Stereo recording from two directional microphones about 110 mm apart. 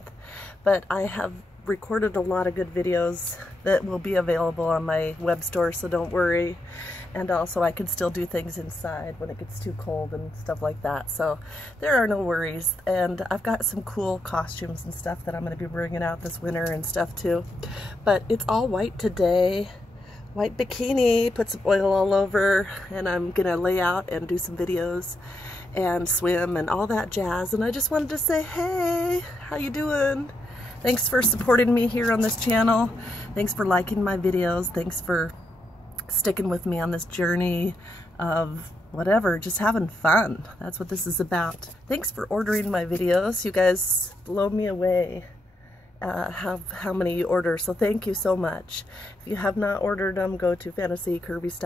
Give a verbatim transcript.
But I have recorded a lot of good videos that will be available on my web store, so don't worry. And also I can still do things inside when it gets too cold and stuff like that, so there are no worries. And I've got some cool costumes and stuff that I'm going to be bringing out this winter and stuff too. But it's all white today. White bikini, put some oil all over, and I'm gonna lay out and do some videos and swim and all that jazz. And I just wanted to say, hey, how you doing? Thanks for supporting me here on this channel. Thanks for liking my videos. Thanks for sticking with me on this journey of whatever, just having fun. That's what this is about. Thanks for ordering my videos. You guys blow me away. Uh, how, how many you order, so thank you so much. If you have not ordered them, go to Fantasy Kirby Style.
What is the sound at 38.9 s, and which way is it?
Speech, 10° left (ahead or behind).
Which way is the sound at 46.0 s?
10° left (ahead or behind).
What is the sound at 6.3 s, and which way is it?
Speech, 20° left (ahead or behind).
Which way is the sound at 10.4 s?
15° left (ahead or behind).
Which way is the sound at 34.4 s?
10° left (ahead or behind).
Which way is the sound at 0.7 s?
15° left (ahead or behind).